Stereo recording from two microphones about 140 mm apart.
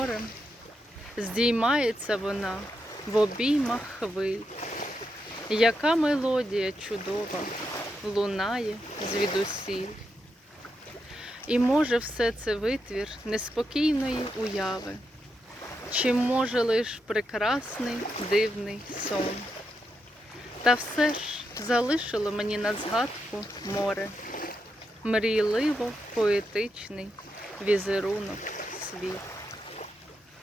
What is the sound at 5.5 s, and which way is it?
Speech, 5° right (ahead or behind).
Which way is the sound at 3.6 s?
10° left (ahead or behind).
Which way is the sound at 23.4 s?
25° left (ahead or behind).